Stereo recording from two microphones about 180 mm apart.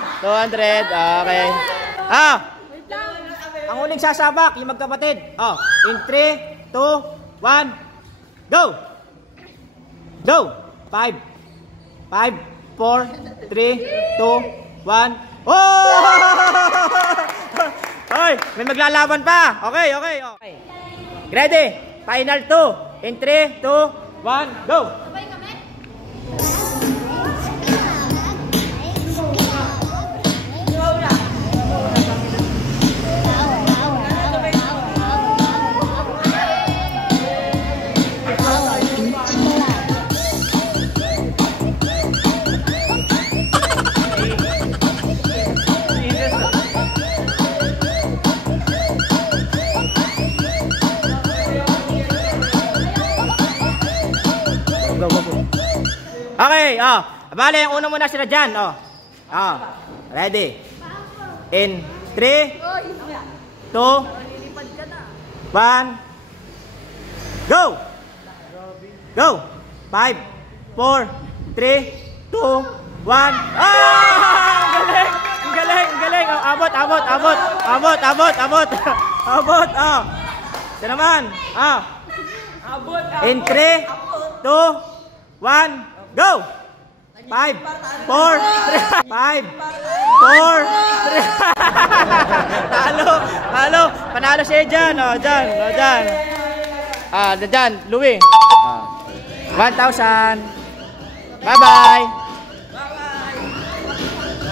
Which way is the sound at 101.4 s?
Centre (ahead or behind).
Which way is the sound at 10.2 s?
25° left (ahead or behind).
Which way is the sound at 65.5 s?
15° left (ahead or behind).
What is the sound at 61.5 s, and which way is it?
A man's voice, 15° left (ahead or behind).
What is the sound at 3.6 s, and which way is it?
A man's voice, 20° left (ahead or behind).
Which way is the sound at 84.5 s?
15° left (ahead or behind).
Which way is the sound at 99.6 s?
15° left (ahead or behind).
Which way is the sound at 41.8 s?
30° left (ahead or behind).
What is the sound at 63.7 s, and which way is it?
Speech, 10° left (ahead or behind).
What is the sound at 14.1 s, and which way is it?
A man's voice, 20° left (ahead or behind).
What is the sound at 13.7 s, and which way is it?
Speech, 10° left (ahead or behind).